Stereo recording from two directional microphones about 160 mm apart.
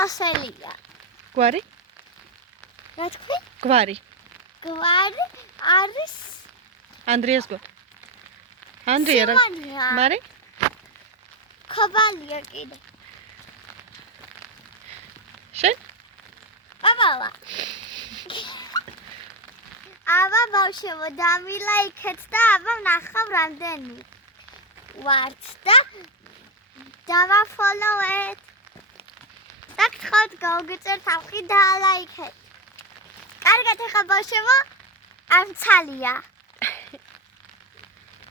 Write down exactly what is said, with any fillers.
Australia. Kuari? Wat kui? Kuari. Kuari Aris. Andreas go. Andrea. Mare? Kavalia kid. Shen? Baba. Ava bavshe vodamila iketda ava nakham randeni. Wartda dava follow it. Tak khod gogitser tavqi dala iket. Kargat kha basheva am tsalia.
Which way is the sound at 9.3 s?
30° left (ahead or behind).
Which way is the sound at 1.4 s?
45° right (ahead or behind).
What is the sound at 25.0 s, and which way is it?
A child's voice, 35° left (ahead or behind).